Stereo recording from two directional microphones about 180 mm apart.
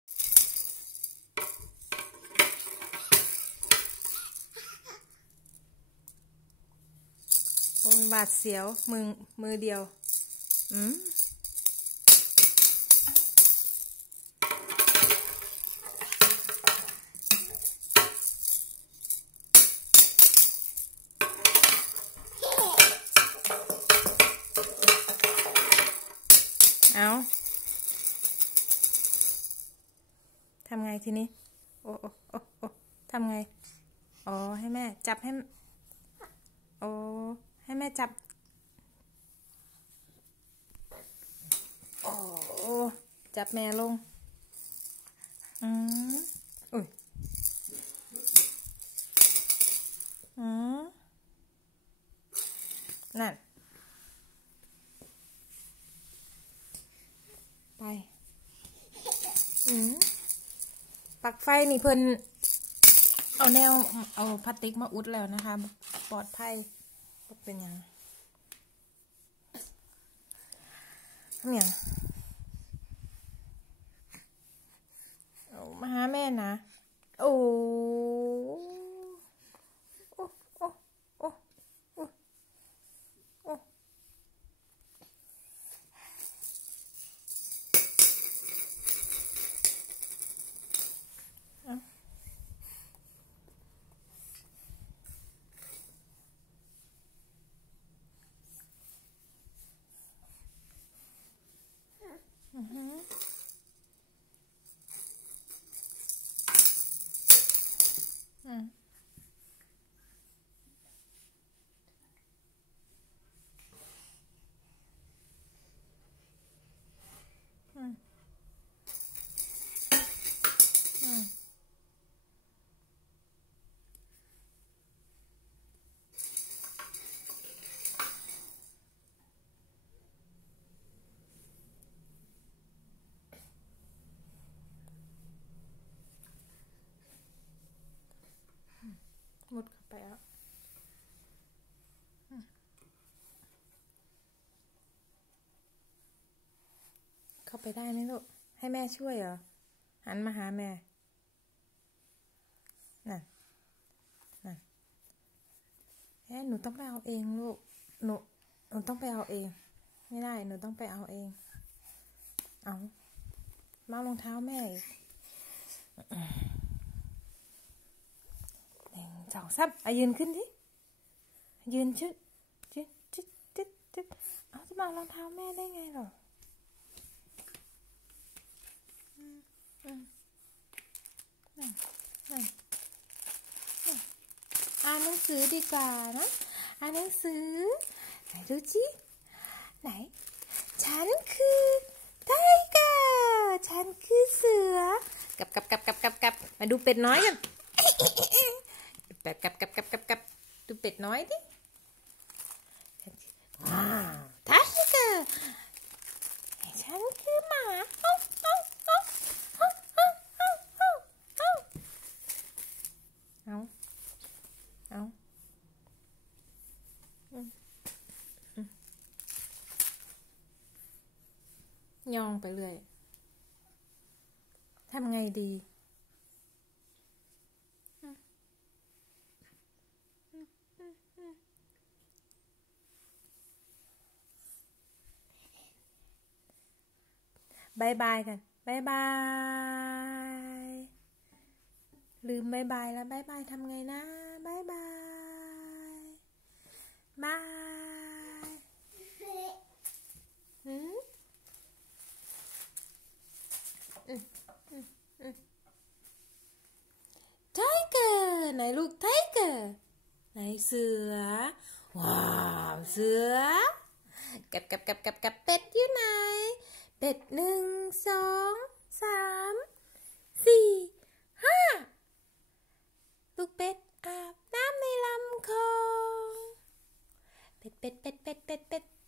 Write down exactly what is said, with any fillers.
โอ้ยบาดเสียวมือมือเดียวอืมเอาทำไงทีนี้โอ้โอ้โอ้โอ้ทำไงอ๋อให้แม่จับให้โอ้ให้แม่จับโอ้จับแม่ลงอืมอุ้ยอืมนั่นไปอืมปลั๊กไฟนี่เพิ่นเอาแนวเอาพลาสติกมาอุดแล้วนะคะปลอดภัยเป็นยังทำยังเอามาหาแม่นะโอ้โอ้โอ้โอ้โอ้โอ้มุดเข้าไปแล้วเข้าไปได้ไหมลูกให้แม่ช่วยเหรอหันมาหาแม่นั่นนั่นแม่หนูต้องไปเอาเองลูกหนูหนูต้องไปเอาเองไม่ได้หนูต้องไปเอาเองเอามารองเท้าแม่สองซับอ่ะยืนขึ้นดิยืนชุดชุดชุดชุดชุดเอาจะมารองเท้าแม่ได้ไงหรออ่านหนังสือดีกว่านะอ่านหนังสือไหนดูจิไหนฉันคือไทเกอร์ฉันคือเสือกับกับกับกับกับกับมาดูเป็ดน้อยกันแบบกับกับกับกับกับดูเป็ดน้อยดิว้าวไทเกอร์ฉันคือหมาเอ้าเอ้าเอ้าเอ้าเอ้าเอ้าเอ้าเอ้าเอาเอาย่องไปเลยทำไงดีบายบายกันบายบายลืมบายบายแล้วบายบายทำไงนะบายบายบายอืมอืมอืมอืมไทเกอร์ไหนลูกไทเกอร์ไหนเสือว้าวเสือกับกับกับกับกับเป็ดอยู่ไหนเป็ดหนึ่งสองสามสี่ห้าลูกเป็ดอาบน้ำในลำคลองเป็ดเป็ดเป็ดเป็ดเป็ดเป็ด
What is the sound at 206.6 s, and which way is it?
Crumpling, 10° left (ahead or behind).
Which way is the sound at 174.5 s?
10° left (ahead or behind).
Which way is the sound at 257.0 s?
25° left (ahead or behind).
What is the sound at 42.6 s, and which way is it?
Speech, 15° left (ahead or behind).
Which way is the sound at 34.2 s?
15° left (ahead or behind).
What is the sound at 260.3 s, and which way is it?
Speech, 30° left (ahead or behind).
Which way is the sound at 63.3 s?
35° left (ahead or behind).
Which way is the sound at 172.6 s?
10° left (ahead or behind).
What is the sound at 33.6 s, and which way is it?
Writing, 20° right (ahead or behind).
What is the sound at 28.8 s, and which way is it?
Maraca, 15° left (ahead or behind).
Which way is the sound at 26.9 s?
20° left (ahead or behind).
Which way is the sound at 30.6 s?
10° left (ahead or behind).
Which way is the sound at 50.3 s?
10° left (ahead or behind).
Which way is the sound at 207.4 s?
10° left (ahead or behind).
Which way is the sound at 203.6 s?
20° left (ahead or behind).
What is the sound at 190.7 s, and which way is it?
A child's voice, 15° left (ahead or behind).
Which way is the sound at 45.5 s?
15° left (ahead or behind).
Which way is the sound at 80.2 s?
10° left (ahead or behind).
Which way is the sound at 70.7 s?
10° right (ahead or behind).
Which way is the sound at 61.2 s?
15° left (ahead or behind).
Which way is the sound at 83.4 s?
15° left (ahead or behind).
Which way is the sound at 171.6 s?
10° left (ahead or behind).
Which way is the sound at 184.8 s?
25° left (ahead or behind).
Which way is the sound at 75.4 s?
15° left (ahead or behind).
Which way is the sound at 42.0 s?
20° left (ahead or behind).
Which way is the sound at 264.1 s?
20° left (ahead or behind).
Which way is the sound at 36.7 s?
15° left (ahead or behind).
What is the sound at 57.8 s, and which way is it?
A woman's voice, 25° left (ahead or behind).